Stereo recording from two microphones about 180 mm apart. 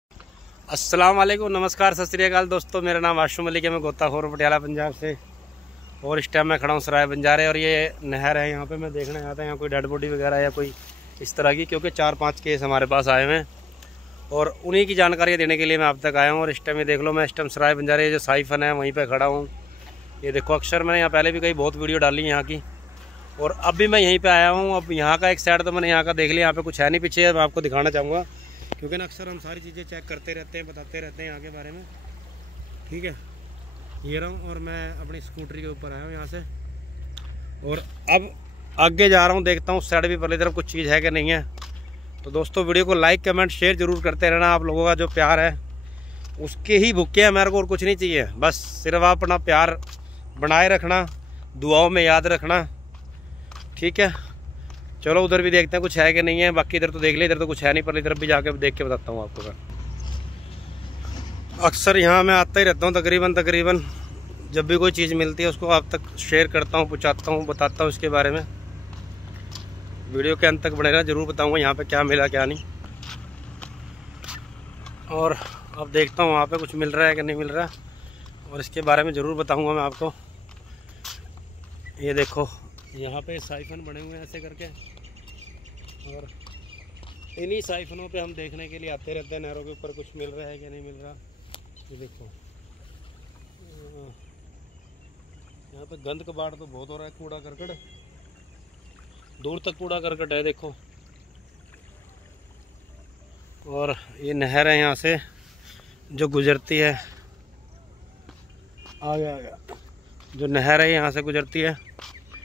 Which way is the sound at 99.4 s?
35° left (ahead or behind).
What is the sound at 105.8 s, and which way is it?
Speech, centre (ahead or behind).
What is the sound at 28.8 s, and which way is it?
Speech, 60° right (ahead or behind).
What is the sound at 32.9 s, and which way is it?
Speech, 65° right (ahead or behind).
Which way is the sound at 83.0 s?
40° left (ahead or behind).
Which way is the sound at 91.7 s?
30° left (ahead or behind).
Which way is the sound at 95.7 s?
35° left (ahead or behind).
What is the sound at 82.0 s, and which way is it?
Speech, centre (ahead or behind).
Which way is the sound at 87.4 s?
45° left (ahead or behind).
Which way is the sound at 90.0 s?
40° left (ahead or behind).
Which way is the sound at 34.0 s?
75° right (ahead or behind).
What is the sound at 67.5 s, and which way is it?
Speech, 5° right (ahead or behind).